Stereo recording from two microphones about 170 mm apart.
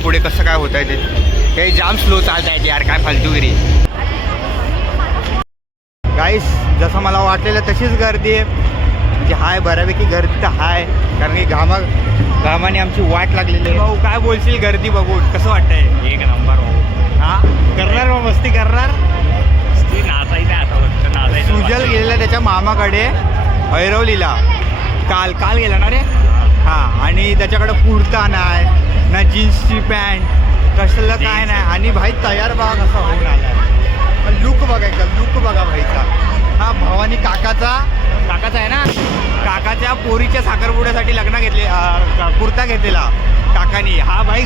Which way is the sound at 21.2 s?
50° right (ahead or behind).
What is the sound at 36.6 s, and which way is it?
Speech, 10° right (ahead or behind).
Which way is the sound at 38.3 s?
10° right (ahead or behind).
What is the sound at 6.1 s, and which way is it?
Music, 15° right (ahead or behind).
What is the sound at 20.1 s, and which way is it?
Music, 50° right (ahead or behind).